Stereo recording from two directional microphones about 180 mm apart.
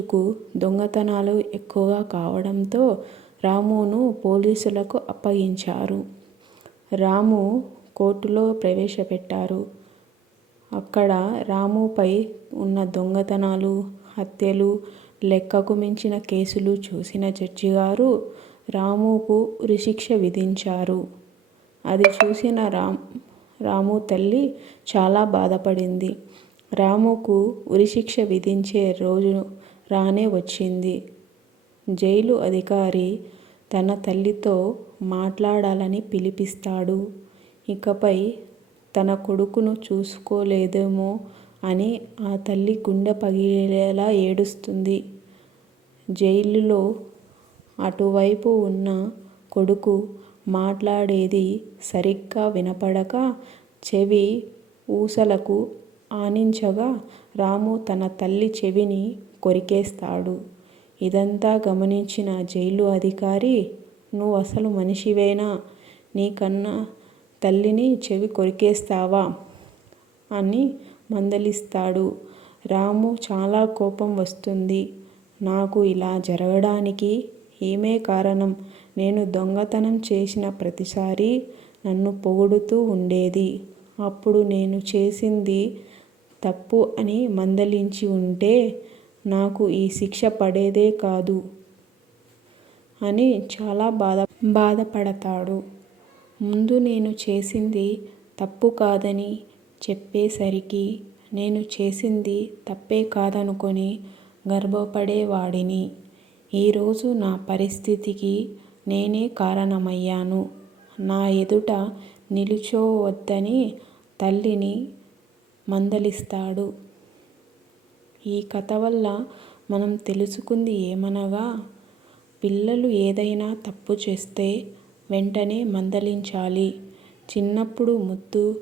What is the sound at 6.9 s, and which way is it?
Speech, 35° right (ahead or behind).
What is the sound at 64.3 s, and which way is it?
Speech, 30° right (ahead or behind).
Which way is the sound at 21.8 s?
35° right (ahead or behind).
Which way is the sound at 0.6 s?
35° right (ahead or behind).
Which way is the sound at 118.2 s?
30° right (ahead or behind).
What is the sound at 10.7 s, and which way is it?
Speech, 35° right (ahead or behind).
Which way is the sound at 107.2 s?
30° right (ahead or behind).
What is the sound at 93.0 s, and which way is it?
Speech, 35° right (ahead or behind).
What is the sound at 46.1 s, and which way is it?
Speech, 35° right (ahead or behind).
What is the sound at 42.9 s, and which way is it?
Speech, 35° right (ahead or behind).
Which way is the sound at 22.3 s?
35° right (ahead or behind).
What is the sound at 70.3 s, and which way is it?
Speech, 35° right (ahead or behind).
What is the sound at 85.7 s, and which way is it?
Speech, 35° right (ahead or behind).